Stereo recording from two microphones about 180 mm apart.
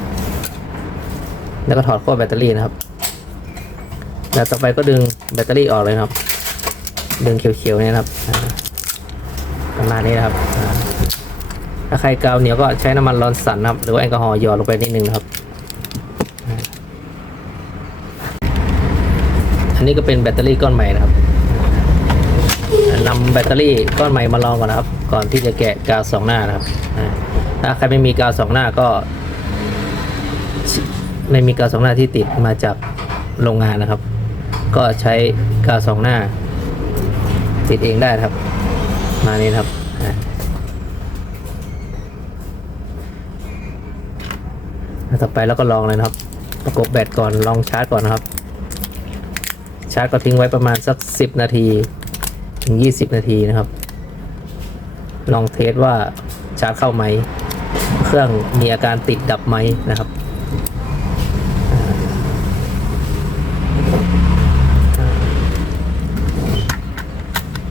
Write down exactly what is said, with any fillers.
แล้วก็ถอดขั้วแบตเตอรี่นะครับแล้วต่อไปก็ดึงแบตเตอรี่ออกเลยครับดึงเขียวๆเนี่ยครับประมาณนี้นะครับถ้าใครกาวเหนียวก็ใช้น้ำมันร้อนสันนะครับหรือว่าแอลกอฮอล์หยอดลงไปนิดนึงนะครับอันนี้ก็เป็นแบตเตอรี่ก้อนใหม่นะครับนำแบตเตอรี่ก้อนใหม่มาลองก่อนนะครับก่อนที่จะแกะกาวสองหน้านะครับถ้าใครไม่มีกาวสองหน้าก็ไม่มีกาวสองหน้าที่ติดมาจากโรงงานนะครับก็ใช้กาวสองหน้าติดเองได้ครับมานี้ครับต่อไปแล้วก็ลองเลยนะครับประกบแบตก่อนลองชาร์จก่อนนะครับชาร์จก็ทิ้งไว้ประมาณสักสิบนาทีถึงยี่สิบนาทีนะครับลองเทสว่าชาร์จเข้าไหมเครื่องมีอาการติดดับไหมนะครับ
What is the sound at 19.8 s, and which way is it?
Speech, 5° left (ahead or behind).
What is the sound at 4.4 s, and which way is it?
Speech, 15° left (ahead or behind).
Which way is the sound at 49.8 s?
10° left (ahead or behind).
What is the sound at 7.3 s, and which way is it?
Speech, 10° left (ahead or behind).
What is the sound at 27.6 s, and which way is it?
Speech, 5° left (ahead or behind).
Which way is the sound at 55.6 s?
15° left (ahead or behind).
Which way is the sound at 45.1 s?
15° left (ahead or behind).